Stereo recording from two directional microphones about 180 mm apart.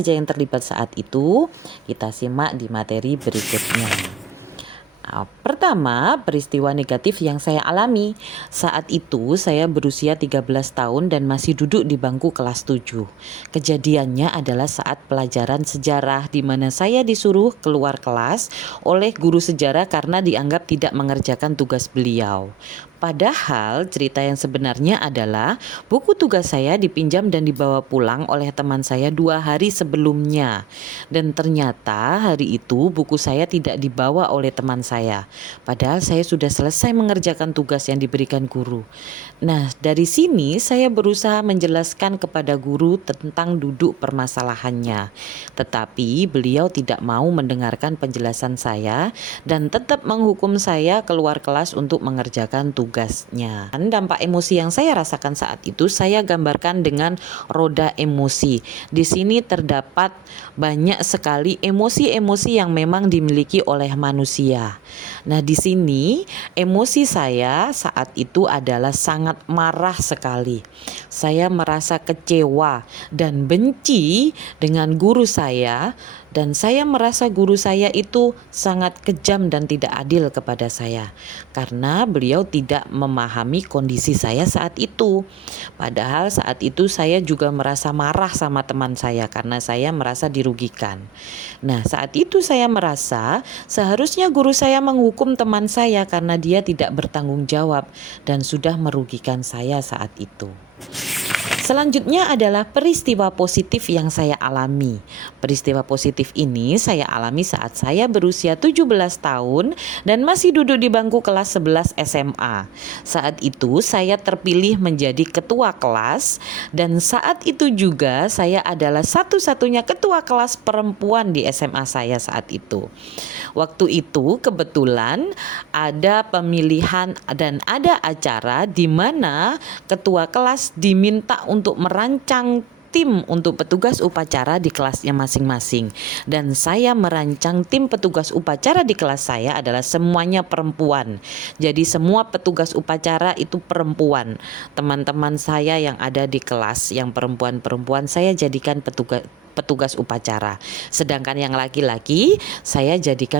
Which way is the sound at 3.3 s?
Centre (ahead or behind).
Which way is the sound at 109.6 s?
40° right (ahead or behind).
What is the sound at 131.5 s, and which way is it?
A woman's voice, 40° right (ahead or behind).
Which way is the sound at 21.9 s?
45° right (ahead or behind).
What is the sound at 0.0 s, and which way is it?
Speech, 30° right (ahead or behind).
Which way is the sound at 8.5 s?
40° right (ahead or behind).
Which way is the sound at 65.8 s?
45° right (ahead or behind).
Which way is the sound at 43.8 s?
45° right (ahead or behind).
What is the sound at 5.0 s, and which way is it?
Speech, 30° right (ahead or behind).